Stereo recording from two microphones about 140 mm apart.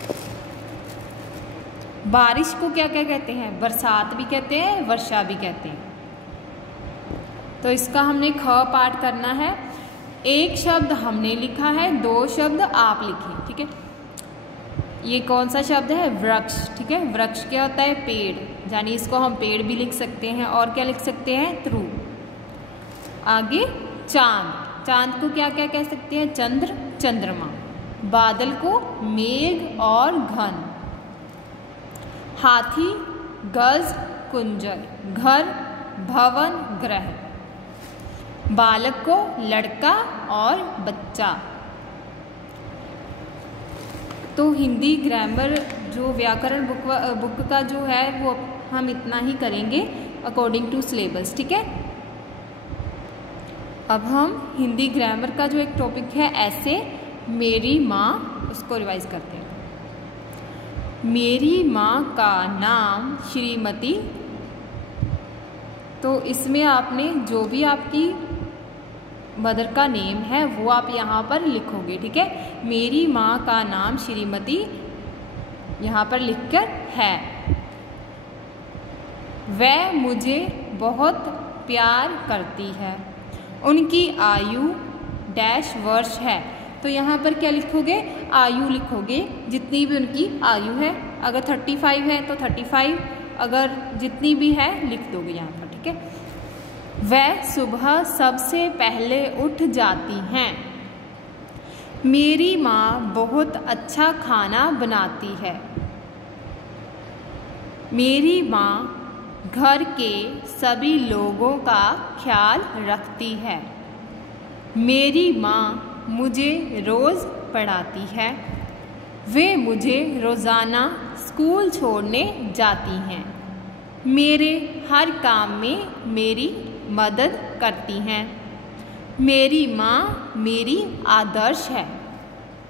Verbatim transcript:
बारिश को क्या क्या कहते हैं? बरसात भी कहते हैं, वर्षा भी कहते हैं। तो इसका हमने ख पाठ करना है। एक शब्द हमने लिखा है, दो शब्द आप लिखें, ठीक है। ये कौन सा शब्द है? वृक्ष, ठीक है। वृक्ष क्या होता है? पेड़, यानी इसको हम पेड़ भी लिख सकते हैं। और क्या लिख सकते हैं? ध्रुव। आगे चांद, चांद को क्या क्या कह सकते हैं? चंद्र, चंद्रमा। बादल को मेघ और घन। हाथी, गज, कुंजर। घर, भवन, ग्रह। बालक को लड़का और बच्चा। तो हिंदी ग्रामर जो व्याकरण बुक बुक का जो है वो हम इतना ही करेंगे अकॉर्डिंग टू सिलेबस, ठीक है। अब हम हिंदी ग्रामर का जो एक टॉपिक है ऐसे मेरी माँ, उसको रिवाइज करते हैं। मेरी माँ का नाम श्रीमती। तो इसमें आपने जो भी आपकी मदर का नेम है वो आप यहाँ पर लिखोगे, ठीक है। मेरी माँ का नाम श्रीमती यहाँ पर लिखकर है। वह मुझे बहुत प्यार करती है। उनकी आयु डैश वर्ष है। तो यहाँ पर क्या लिखोगे? आयु लिखोगे, जितनी भी उनकी आयु है। अगर थर्टी फाइव है तो थर्टी फाइव, अगर जितनी भी है लिख दोगे यहाँ पर, ठीक है। वह सुबह सबसे पहले उठ जाती हैं। मेरी माँ बहुत अच्छा खाना बनाती है। मेरी माँ घर के सभी लोगों का ख्याल रखती है। मेरी माँ मुझे रोज़ पढ़ाती है। वे मुझे रोज़ाना स्कूल छोड़ने जाती हैं। मेरे हर काम में मेरी मदद करती हैं। मेरी माँ मेरी आदर्श है।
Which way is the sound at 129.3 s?
55° left (ahead or behind).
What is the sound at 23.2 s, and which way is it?
A woman's voice, 45° left (ahead or behind).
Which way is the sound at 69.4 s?
35° left (ahead or behind).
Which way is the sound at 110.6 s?
50° left (ahead or behind).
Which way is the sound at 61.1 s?
45° left (ahead or behind).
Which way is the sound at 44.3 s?
35° left (ahead or behind).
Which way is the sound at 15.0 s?
45° left (ahead or behind).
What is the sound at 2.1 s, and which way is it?
A woman's voice, 55° left (ahead or behind).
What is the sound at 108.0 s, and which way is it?
A woman's voice, 50° left (ahead or behind).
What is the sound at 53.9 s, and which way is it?
A man's voice, 45° left (ahead or behind).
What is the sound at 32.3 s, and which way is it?
A woman's voice, 40° left (ahead or behind).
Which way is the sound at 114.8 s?
45° left (ahead or behind).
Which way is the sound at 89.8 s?
30° left (ahead or behind).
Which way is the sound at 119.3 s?
50° left (ahead or behind).